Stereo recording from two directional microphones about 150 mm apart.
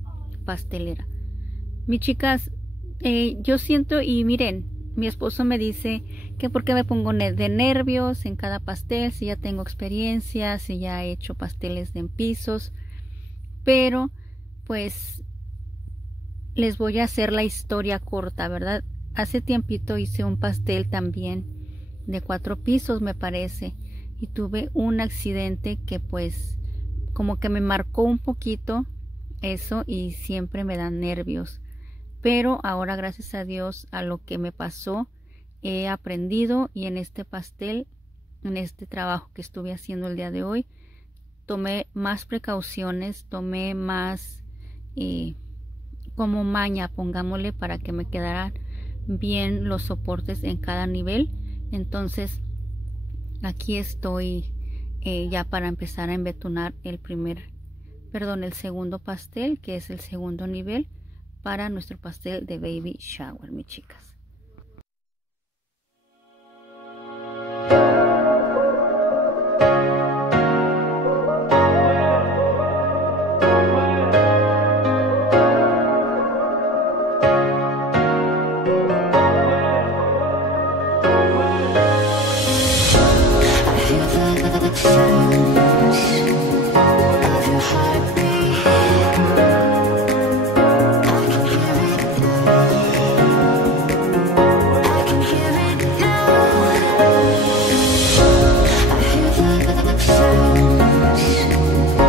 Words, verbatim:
pastelera. Mis chicas, eh, yo siento, y miren, mi esposo me dice que por qué me pongo de nervios en cada pastel, si ya tengo experiencia, si ya he hecho pasteles de pisos. Pero pues les voy a hacer la historia corta, ¿verdad? Hace tiempito hice un pastel también de cuatro pisos, me parece, y tuve un accidente que pues como que me marcó un poquito eso, y siempre me dan nervios. Pero ahora, gracias a Dios, a lo que me pasó, he aprendido, y en este pastel, en este trabajo que estuve haciendo el día de hoy, tomé más precauciones, tomé más eh, como maña, pongámosle, para que me quedaran bien los soportes en cada nivel. Entonces aquí estoy eh, ya para empezar a embetunar el primer, perdón, el segundo pastel, que es el segundo nivel para nuestro pastel de baby shower, mis chicas. Sounds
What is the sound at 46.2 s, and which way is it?
Speech, 5° right (ahead or behind).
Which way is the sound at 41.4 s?
15° right (ahead or behind).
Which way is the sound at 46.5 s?
15° right (ahead or behind).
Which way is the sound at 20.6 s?
20° right (ahead or behind).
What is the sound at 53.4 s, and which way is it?
Speech, 15° right (ahead or behind).